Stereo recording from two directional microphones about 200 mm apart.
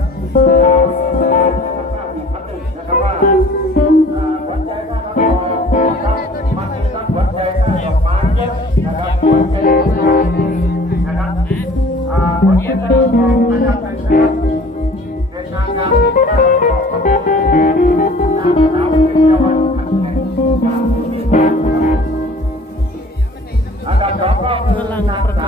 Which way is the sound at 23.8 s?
30° right (ahead or behind).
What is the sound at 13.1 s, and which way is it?
Music, 45° left (ahead or behind).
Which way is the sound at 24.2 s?
25° right (ahead or behind).